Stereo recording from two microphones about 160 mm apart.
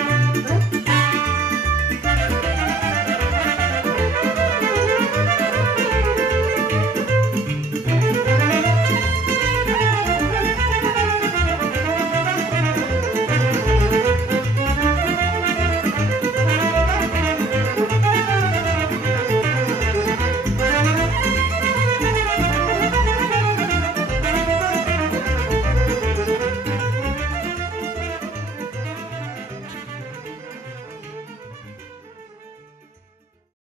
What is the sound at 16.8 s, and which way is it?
Music, 15° right (ahead or behind).